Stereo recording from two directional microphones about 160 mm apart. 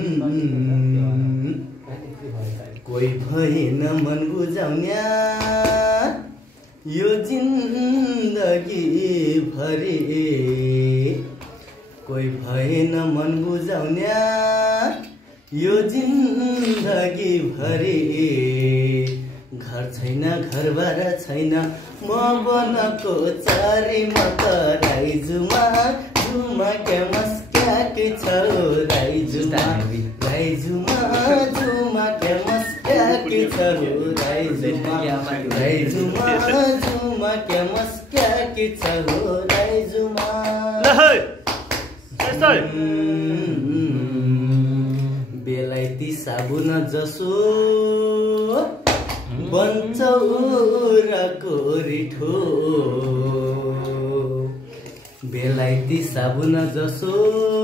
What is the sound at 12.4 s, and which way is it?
Speech, 20° left (ahead or behind).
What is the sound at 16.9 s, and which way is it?
Mantra, 20° left (ahead or behind).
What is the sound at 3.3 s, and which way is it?
Speech, 20° left (ahead or behind).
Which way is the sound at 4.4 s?
20° left (ahead or behind).